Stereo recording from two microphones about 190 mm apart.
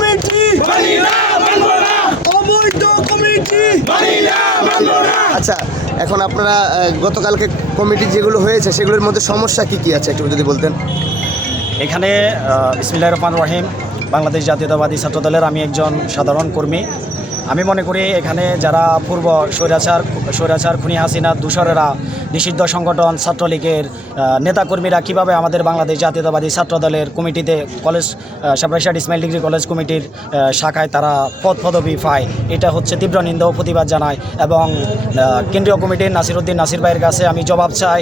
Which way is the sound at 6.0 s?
20° right (ahead or behind).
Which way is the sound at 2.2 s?
50° left (ahead or behind).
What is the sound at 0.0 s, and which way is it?
Battle cry, 25° left (ahead or behind).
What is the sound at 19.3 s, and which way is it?
A man's voice, 5° right (ahead or behind).